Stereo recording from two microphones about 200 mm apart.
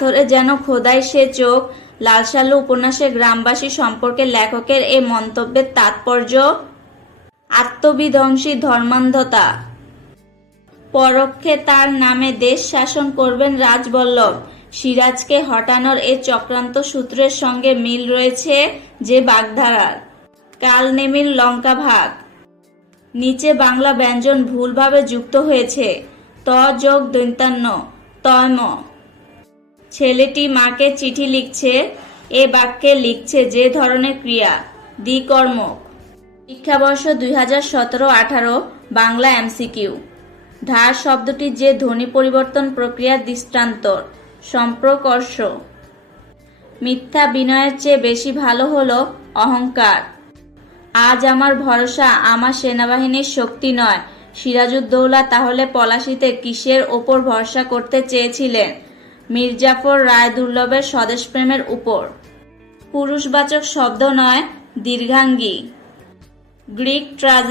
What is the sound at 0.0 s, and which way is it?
A woman's voice, 25° left (ahead or behind).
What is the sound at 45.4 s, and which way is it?
A woman's voice, 25° left (ahead or behind).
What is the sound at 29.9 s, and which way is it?
A woman's voice, 35° left (ahead or behind).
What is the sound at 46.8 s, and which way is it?
A woman's voice, 25° left (ahead or behind).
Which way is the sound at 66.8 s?
30° left (ahead or behind).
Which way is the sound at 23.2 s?
30° left (ahead or behind).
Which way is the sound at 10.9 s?
30° left (ahead or behind).